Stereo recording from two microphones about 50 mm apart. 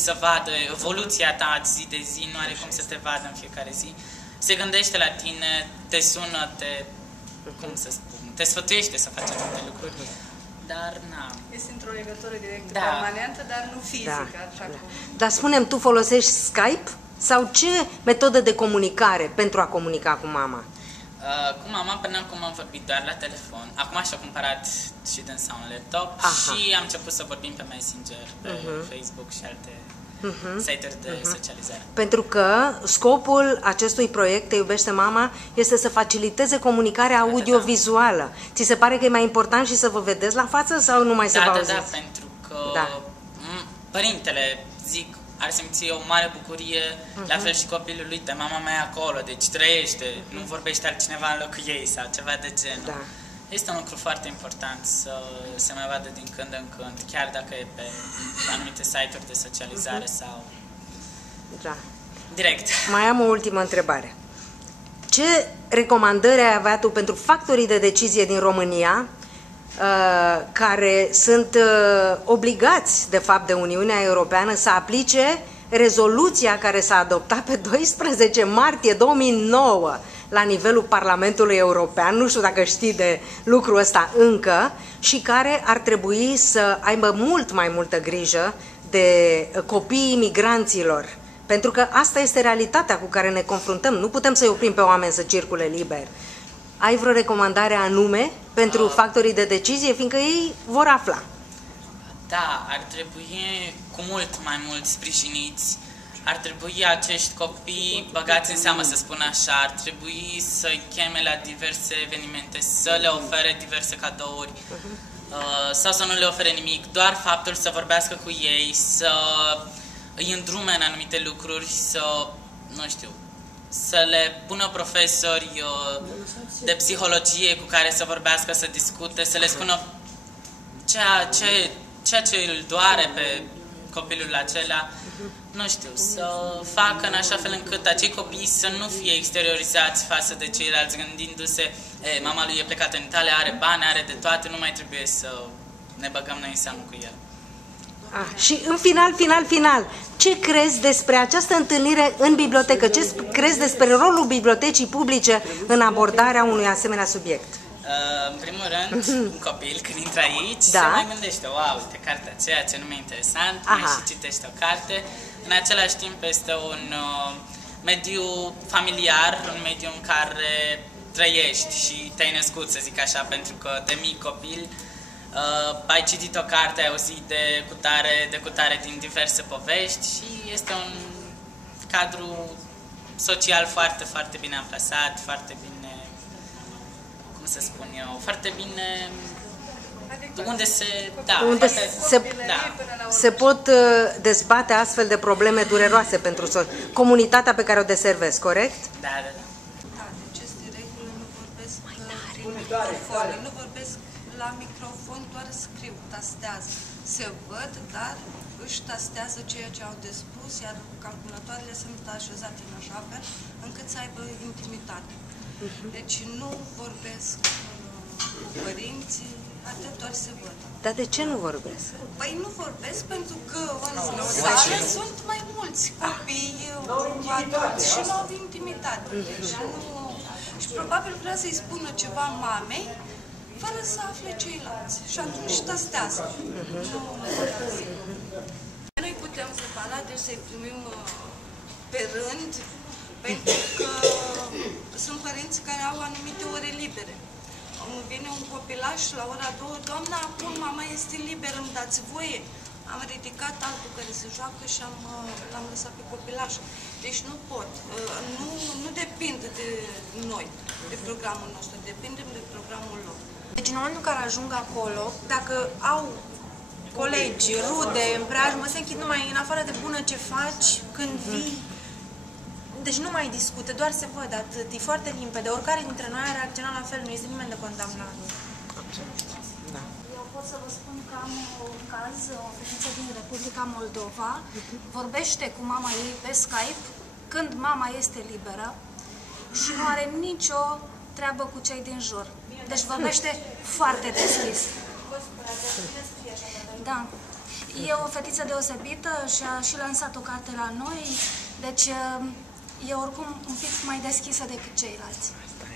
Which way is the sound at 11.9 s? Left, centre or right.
Left.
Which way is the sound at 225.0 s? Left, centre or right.
Centre.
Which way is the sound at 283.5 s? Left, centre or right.
Centre.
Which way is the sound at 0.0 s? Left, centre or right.
Centre.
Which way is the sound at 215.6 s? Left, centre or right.
Centre.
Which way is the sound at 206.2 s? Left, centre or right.
Centre.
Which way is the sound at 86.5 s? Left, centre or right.
Centre.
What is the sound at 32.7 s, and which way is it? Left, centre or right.
Speech, centre.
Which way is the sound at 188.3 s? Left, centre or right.
Centre.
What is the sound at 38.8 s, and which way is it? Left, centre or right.
Speech, centre.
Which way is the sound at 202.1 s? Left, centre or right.
Centre.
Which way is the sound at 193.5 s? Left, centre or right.
Centre.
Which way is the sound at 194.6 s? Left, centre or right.
Centre.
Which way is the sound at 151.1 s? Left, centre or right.
Left.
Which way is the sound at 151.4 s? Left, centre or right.
Centre.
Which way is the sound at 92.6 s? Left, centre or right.
Centre.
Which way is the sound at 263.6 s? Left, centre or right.
Centre.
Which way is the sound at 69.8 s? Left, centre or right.
Centre.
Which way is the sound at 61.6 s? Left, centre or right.
Centre.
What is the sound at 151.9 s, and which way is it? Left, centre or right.
Speech, centre.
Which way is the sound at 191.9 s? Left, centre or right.
Centre.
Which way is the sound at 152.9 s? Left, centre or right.
Centre.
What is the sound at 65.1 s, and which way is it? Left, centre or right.
A woman's voice, centre.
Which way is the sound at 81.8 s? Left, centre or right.
Centre.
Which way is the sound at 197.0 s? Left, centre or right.
Centre.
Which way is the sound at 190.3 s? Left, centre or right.
Centre.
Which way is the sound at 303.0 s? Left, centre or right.
Centre.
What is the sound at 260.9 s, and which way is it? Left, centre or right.
A woman's voice, centre.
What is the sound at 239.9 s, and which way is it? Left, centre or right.
A woman's voice, centre.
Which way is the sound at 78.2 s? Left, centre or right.
Centre.